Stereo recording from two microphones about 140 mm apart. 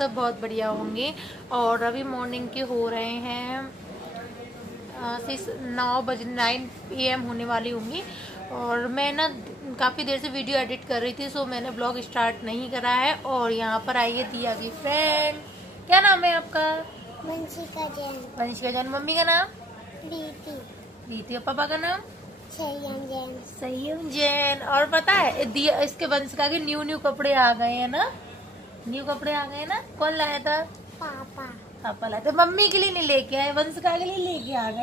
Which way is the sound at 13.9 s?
15° right (ahead or behind).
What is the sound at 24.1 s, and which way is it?
A woman's voice, 10° left (ahead or behind).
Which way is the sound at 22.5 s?
30° left (ahead or behind).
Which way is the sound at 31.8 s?
20° right (ahead or behind).